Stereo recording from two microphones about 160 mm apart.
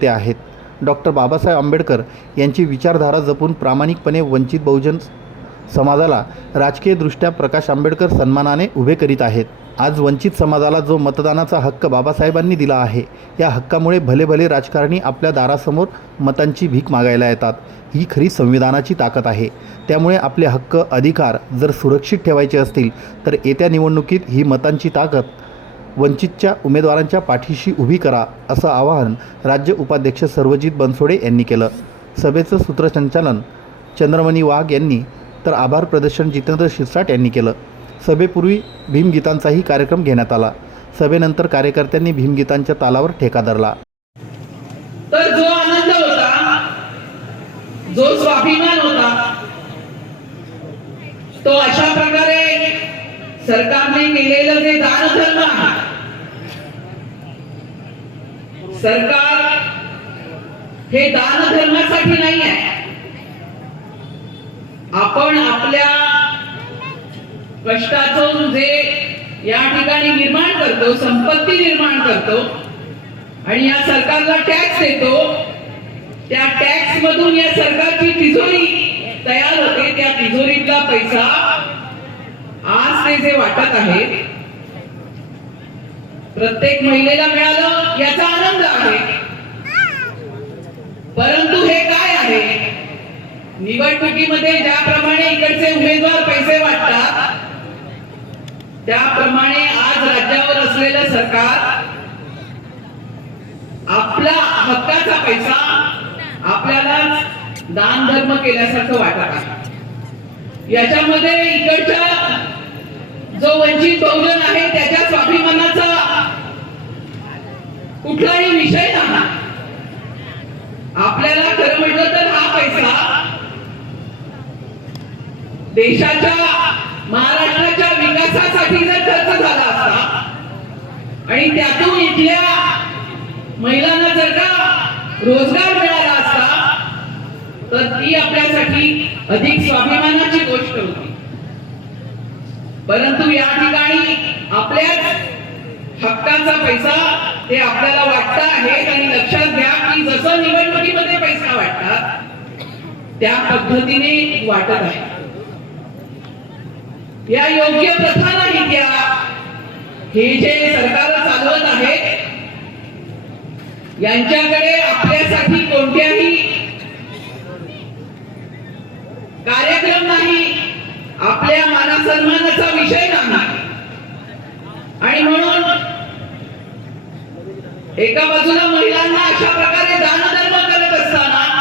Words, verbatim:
ते आहेत. डॉक्टर बाबासाहेब आंबेडकर यांची विचारधारा जपून प्रामाणिकपणे वंचित बहुजन समाजाला राजकीयदृष्ट्या प्रकाश आंबेडकर सन्मानाने उभे करीत आहेत. आज वंचित समाजाला जो मतदानाचा हक्क बाबासाहेबांनी दिला आहे, या हक्कामुळे भले भले राजकारणी आपल्या दारासमोर मतांची भीक मागायला येतात. ही खरी संविधानाची ताकद आहे. त्यामुळे आपले हक्क अधिकार जर सुरक्षित ठेवायचे असतील तर येत्या निवडणुकीत ही मतांची ताकद वंचितच्या उमेदवारांच्या पाठीशी उभी करा, असं आवाहन राज्य उपाध्यक्ष सर्वजित बनसोडे यांनी केलं. सभेचं सूत्रसंचालन चंद्रमणी वाघ यांनी तर आभार प्रदर्शन जितेंद्र शिरसाट यांनी केलं. सभेपूर्वी भीमगीतांचाही कार्यक्रम घेण्यात आला. सभेनंतर कार्यकर्त्यांनी भीमगीतांच्या तालावर ठेका धरला. तर जो आनंद होता, जो स्वाभिमान होता, तो अशा प्रकारे सरकारने केलेलं जे दानधर्म आहे, सरकार हे दानधर्मासाठी नाही आहे. आपण आपल्या कष्टातून जे या ठिकाणी निर्माण करतो, संपत्ती निर्माण करतो आणि या सरकारला टॅक्स देतो, त्या टॅक्स मधून या सरकारची तिजोरी तयार होते. त्या तिजोरीतला पैसा आज ते जे वाटत आहे प्रत्येक महिलेला मिळालं याचा आनंद आहे. परंतु हे काय आहे, निवडणुकीमध्ये ज्याप्रमाणे इकडचे उमेदवार पैसे वाटतात त्याप्रमाणे आज राज्यावर असलेलं सरकार आपला हक्काचा पैसा आपल्याला दान धर्म केल्यासारखं वाटत आहे. याच्यामध्ये इकडच्या जो वंचित बहुजन आहे त्याच्या स्वाभिमानाचा कुठलाही विषय नाही. आपल्याला खरं म्हटलं तर हा पैसा देशाच्या महाराष्ट्राच्या विकासासाठी जर खर्च झाला असता आणि त्यातून इथल्या महिलांना जर का रोजगार मिळाला असता तर ती आपल्यासाठी अधिक स्वाभिमानाची गोष्ट होती. परंतु या ठिकाणी आपल्या हक्काचा पैसा ते आपल्याला वाटत आहेत. आणि लक्षात घ्या की जसं निवडणुकीमध्ये पैसा वाटतात त्या पद्धतीने वाटत आहे. या योग्य प्रथा नाही त्या. हे जे सरकार चालवत आहे यांच्याकडे आपल्यासाठी कोणत्याही कार्यक्रम नाही, आपल्या मानसन्मानाचा विषय नाही. आणि म्हणून एका बाजूला महिलांना अशा प्रकारे दानधर्म करत असताना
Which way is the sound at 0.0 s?
50° right (ahead or behind).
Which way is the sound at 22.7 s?
50° right (ahead or behind).